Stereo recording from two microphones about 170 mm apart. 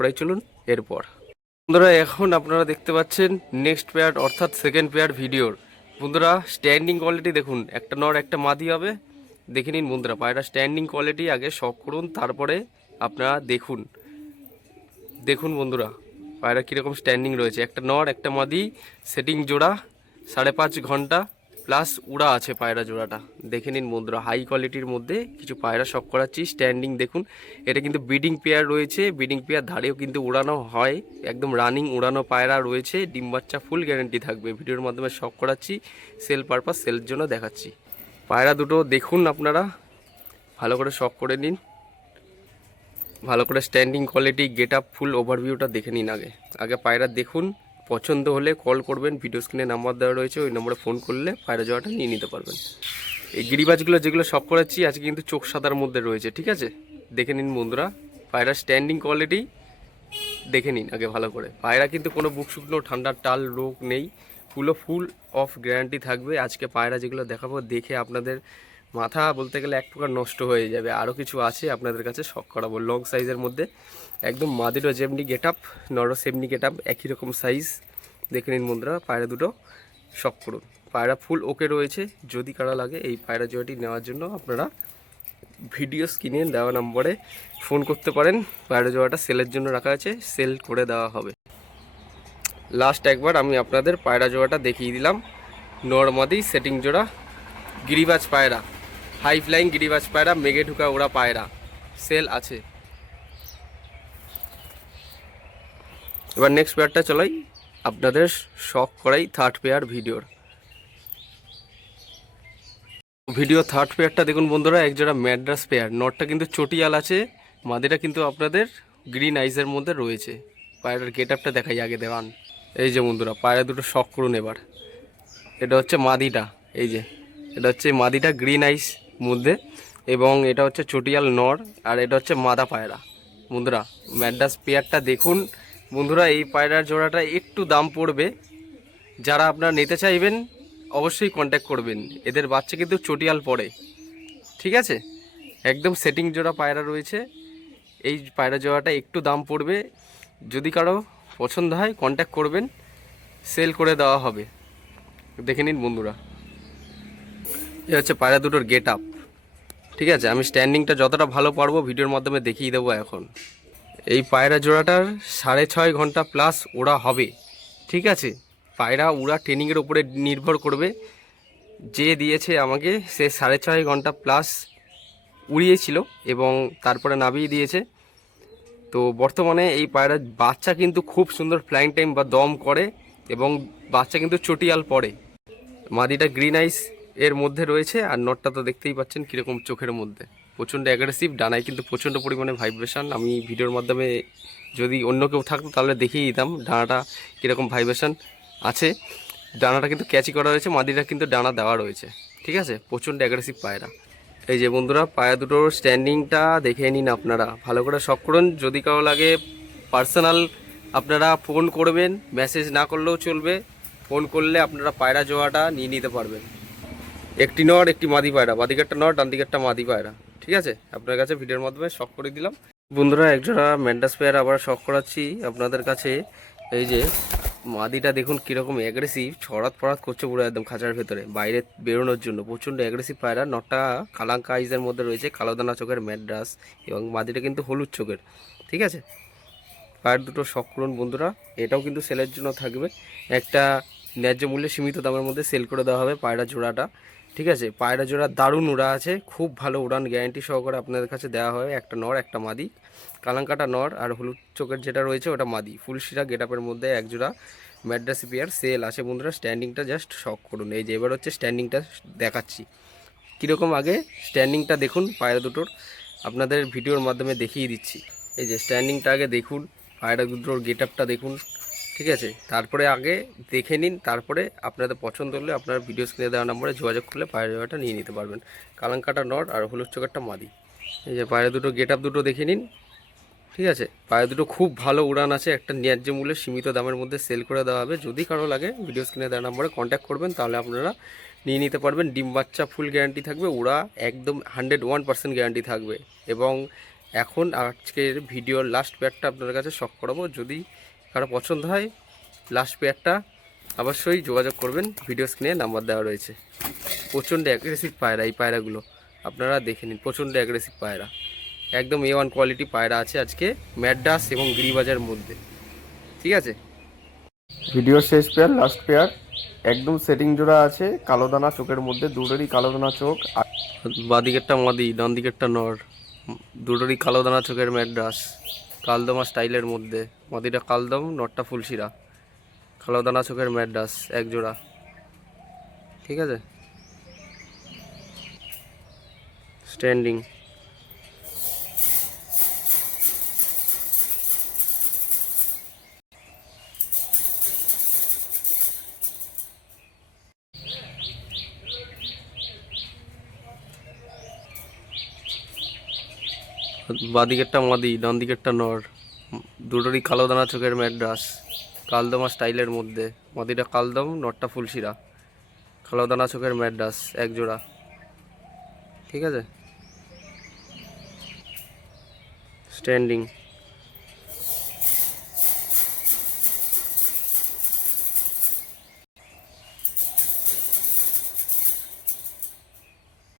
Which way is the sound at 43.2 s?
Centre (ahead or behind).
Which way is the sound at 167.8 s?
5° right (ahead or behind).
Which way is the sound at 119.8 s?
Centre (ahead or behind).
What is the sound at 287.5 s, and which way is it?
Speech, 5° right (ahead or behind).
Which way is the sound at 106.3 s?
5° right (ahead or behind).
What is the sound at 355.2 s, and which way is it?
Chirp, 45° right (ahead or behind).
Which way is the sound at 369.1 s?
5° right (ahead or behind).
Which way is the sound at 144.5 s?
Centre (ahead or behind).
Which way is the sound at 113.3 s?
Centre (ahead or behind).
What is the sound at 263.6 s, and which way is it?
Speech, 5° right (ahead or behind).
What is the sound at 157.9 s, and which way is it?
Speech, 5° right (ahead or behind).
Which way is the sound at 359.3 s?
10° right (ahead or behind).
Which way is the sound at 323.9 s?
5° right (ahead or behind).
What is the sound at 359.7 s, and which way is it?
Speech, 5° right (ahead or behind).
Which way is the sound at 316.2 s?
5° right (ahead or behind).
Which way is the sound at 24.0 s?
5° right (ahead or behind).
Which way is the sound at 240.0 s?
Centre (ahead or behind).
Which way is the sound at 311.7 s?
5° right (ahead or behind).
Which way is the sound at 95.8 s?
Centre (ahead or behind).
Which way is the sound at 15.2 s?
Centre (ahead or behind).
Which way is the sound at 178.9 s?
10° left (ahead or behind).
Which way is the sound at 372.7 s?
5° right (ahead or behind).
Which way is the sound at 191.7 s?
Centre (ahead or behind).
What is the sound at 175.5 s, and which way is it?
Speech, 10° left (ahead or behind).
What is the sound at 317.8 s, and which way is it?
A man's voice, 15° left (ahead or behind).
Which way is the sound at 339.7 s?
5° right (ahead or behind).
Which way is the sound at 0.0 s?
5° right (ahead or behind).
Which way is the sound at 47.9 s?
10° right (ahead or behind).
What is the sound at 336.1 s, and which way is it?
Speech, 5° right (ahead or behind).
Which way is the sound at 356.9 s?
5° right (ahead or behind).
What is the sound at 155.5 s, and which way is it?
Speech, centre (ahead or behind).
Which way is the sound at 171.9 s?
5° left (ahead or behind).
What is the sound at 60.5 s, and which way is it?
Speech, 5° right (ahead or behind).